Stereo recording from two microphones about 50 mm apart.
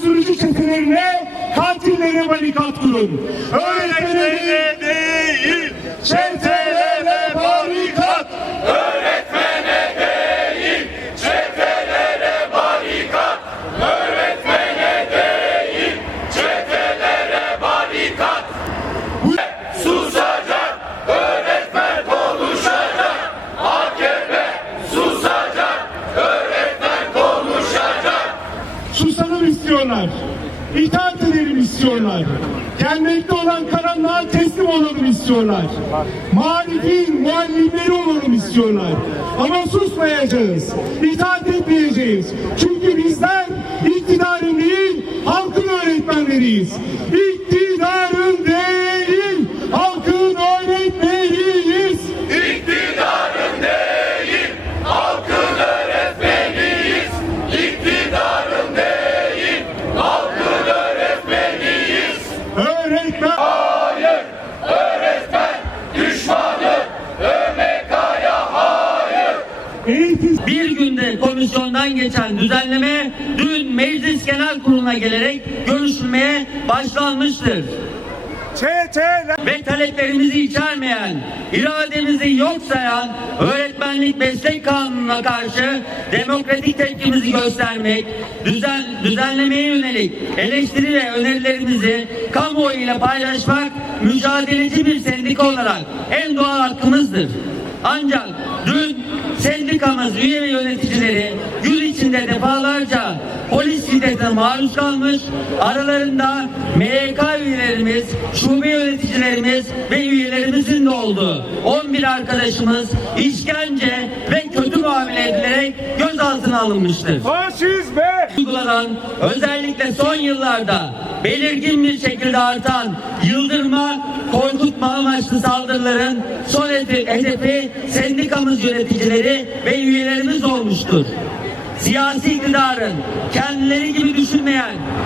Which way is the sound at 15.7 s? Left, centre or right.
Centre.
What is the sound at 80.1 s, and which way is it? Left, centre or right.
A man's voice, left.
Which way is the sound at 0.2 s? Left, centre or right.
Left.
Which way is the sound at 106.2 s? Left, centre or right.
Left.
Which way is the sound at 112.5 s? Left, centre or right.
Left.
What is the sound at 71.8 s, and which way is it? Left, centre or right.
A man's voice, left.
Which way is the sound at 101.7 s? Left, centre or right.
Left.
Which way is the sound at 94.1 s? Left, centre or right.
Left.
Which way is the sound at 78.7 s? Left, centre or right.
Right.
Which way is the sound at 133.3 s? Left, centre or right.
Centre.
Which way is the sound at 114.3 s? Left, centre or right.
Left.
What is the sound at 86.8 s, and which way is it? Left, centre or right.
A man's voice, left.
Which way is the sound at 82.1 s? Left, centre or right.
Left.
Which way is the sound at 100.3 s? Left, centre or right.
Centre.